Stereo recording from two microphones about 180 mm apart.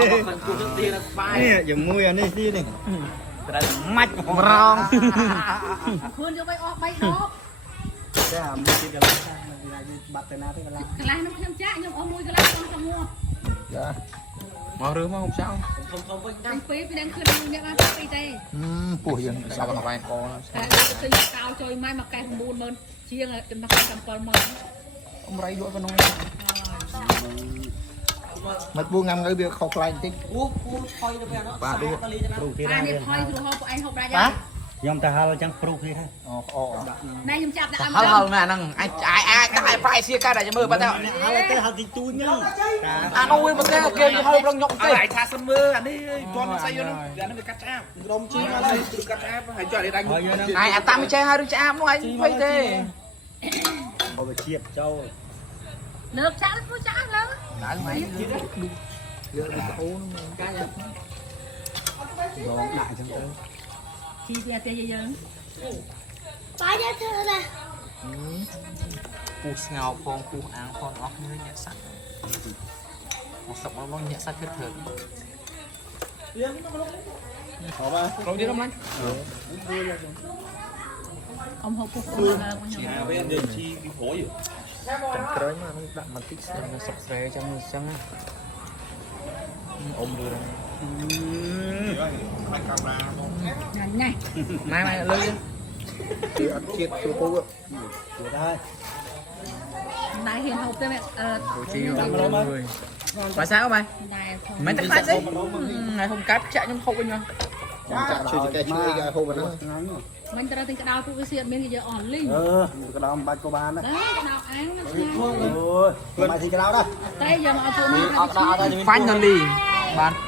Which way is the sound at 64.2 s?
40° right (ahead or behind).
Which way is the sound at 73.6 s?
Centre (ahead or behind).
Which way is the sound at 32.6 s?
55° right (ahead or behind).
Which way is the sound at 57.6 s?
Centre (ahead or behind).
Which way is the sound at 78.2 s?
5° right (ahead or behind).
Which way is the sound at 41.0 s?
50° right (ahead or behind).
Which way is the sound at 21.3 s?
60° right (ahead or behind).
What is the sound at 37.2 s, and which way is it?
Speech, 55° right (ahead or behind).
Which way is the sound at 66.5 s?
35° right (ahead or behind).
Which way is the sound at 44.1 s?
30° right (ahead or behind).